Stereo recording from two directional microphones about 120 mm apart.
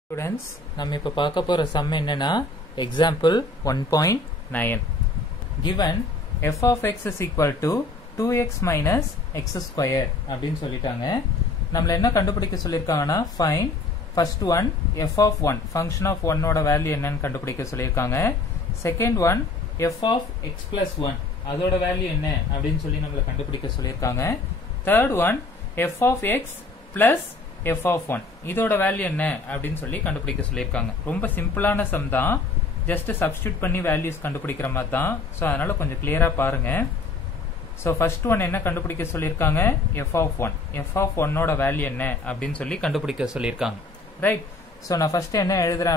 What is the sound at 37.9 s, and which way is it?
Speech, 20° left (ahead or behind).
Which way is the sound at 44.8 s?
30° left (ahead or behind).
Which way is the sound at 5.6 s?
35° left (ahead or behind).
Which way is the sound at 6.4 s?
25° left (ahead or behind).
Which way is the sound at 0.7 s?
35° left (ahead or behind).